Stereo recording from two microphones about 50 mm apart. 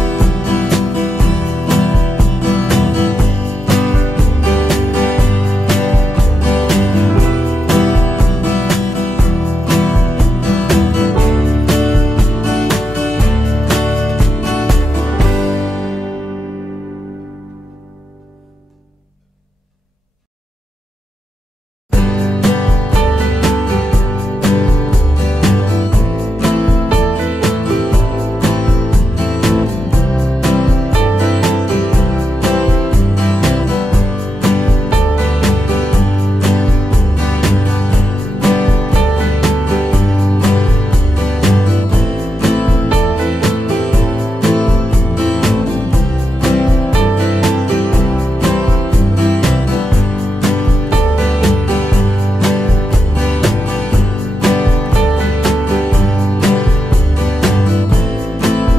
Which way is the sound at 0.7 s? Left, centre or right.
Centre.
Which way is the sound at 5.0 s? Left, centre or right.
Left.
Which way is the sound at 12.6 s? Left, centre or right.
Centre.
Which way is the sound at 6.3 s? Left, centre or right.
Centre.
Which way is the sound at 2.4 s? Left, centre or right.
Left.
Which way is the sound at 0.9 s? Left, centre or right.
Left.